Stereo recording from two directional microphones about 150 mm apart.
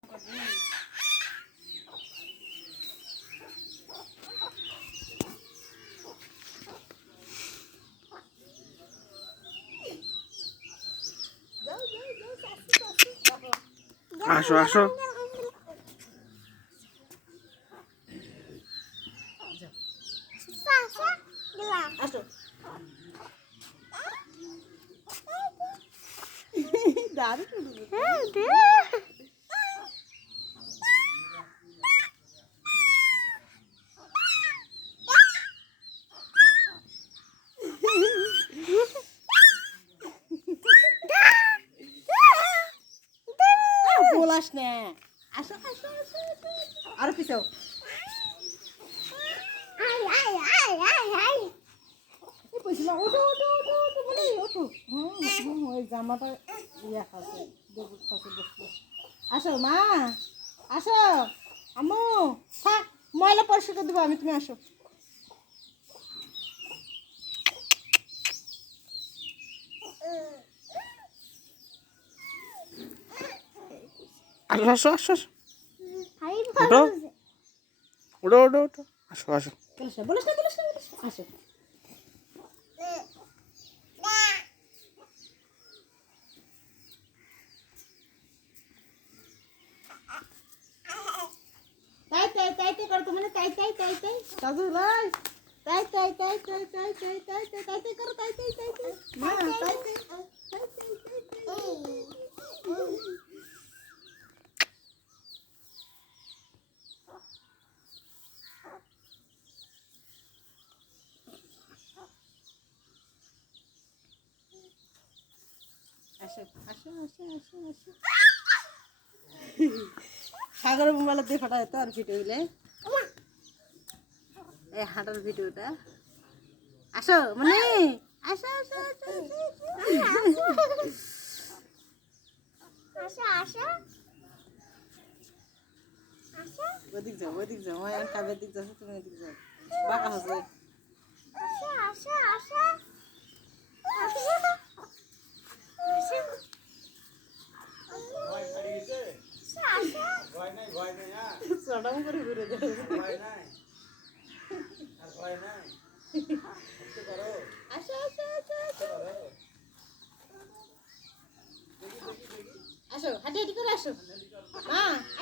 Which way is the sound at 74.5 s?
30° right (ahead or behind).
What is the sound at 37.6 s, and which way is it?
Laughter, 20° right (ahead or behind).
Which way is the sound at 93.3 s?
65° right (ahead or behind).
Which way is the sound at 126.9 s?
20° right (ahead or behind).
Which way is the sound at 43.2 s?
15° right (ahead or behind).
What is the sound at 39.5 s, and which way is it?
Dog, 20° right (ahead or behind).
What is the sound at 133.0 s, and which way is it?
Speech, 30° right (ahead or behind).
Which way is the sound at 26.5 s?
30° right (ahead or behind).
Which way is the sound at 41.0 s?
15° right (ahead or behind).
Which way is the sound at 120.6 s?
45° right (ahead or behind).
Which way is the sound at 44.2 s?
25° right (ahead or behind).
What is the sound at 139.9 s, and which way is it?
Speech, 35° right (ahead or behind).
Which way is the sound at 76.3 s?
40° right (ahead or behind).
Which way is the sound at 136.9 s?
25° right (ahead or behind).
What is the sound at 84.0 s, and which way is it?
Babbling, 20° right (ahead or behind).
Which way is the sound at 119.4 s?
55° right (ahead or behind).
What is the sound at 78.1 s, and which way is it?
Speech, 30° right (ahead or behind).